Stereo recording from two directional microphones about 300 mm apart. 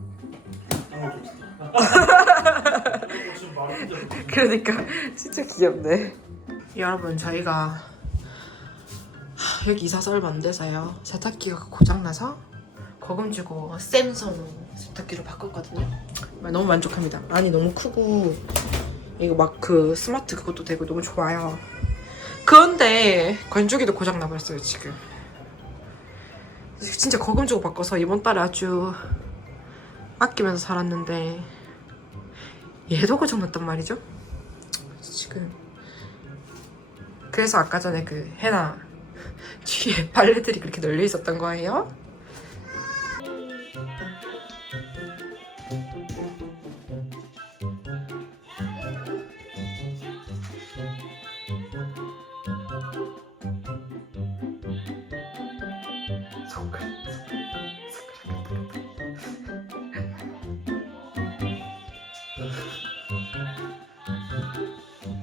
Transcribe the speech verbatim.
그러니까 진짜 귀엽네. 여러분 저희가 여기 이사서 얼마 안 돼서요 세탁기가 고장나서 거금 주고 샘선으로 세탁기로 바꿨거든요. 너무 만족합니다. 안이 너무 크고 이거 막 그 스마트 그것도 되고 너무 좋아요. 그런데 건조기도 고장나버렸어요 지금. 진짜 거금 주고 바꿔서 이번 달에 아주 아끼면서 살았는데 얘도 고장났단 말이죠 지금. 그래서 아까 전에 그 해나 뒤에 빨래들이 그렇게 널려 있었던 거예요.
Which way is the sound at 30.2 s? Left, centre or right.
Centre.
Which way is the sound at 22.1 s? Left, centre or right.
Centre.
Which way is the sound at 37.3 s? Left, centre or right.
Centre.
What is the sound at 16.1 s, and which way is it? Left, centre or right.
A woman's voice, centre.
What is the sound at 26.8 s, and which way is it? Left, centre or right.
A woman's voice, centre.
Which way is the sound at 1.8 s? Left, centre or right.
Centre.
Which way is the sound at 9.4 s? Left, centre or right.
Left.